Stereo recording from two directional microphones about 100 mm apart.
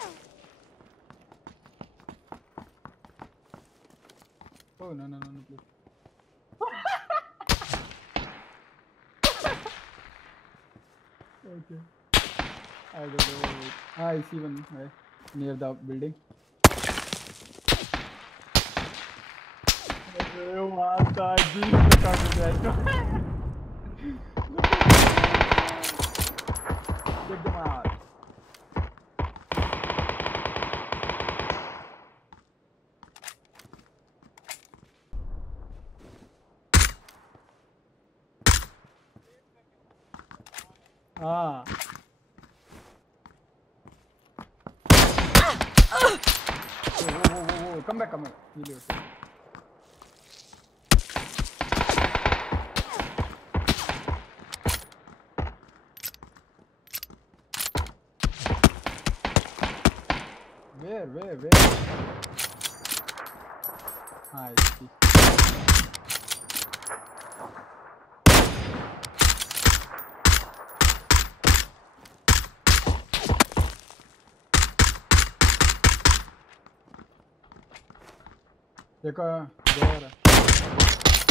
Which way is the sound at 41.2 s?
Centre (ahead or behind).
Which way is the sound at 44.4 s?
25° left (ahead or behind).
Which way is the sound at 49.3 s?
Centre (ahead or behind).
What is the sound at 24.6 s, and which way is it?
Machine gun, centre (ahead or behind).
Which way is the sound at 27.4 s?
30° left (ahead or behind).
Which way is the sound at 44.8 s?
Centre (ahead or behind).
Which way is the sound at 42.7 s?
Centre (ahead or behind).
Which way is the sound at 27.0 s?
55° left (ahead or behind).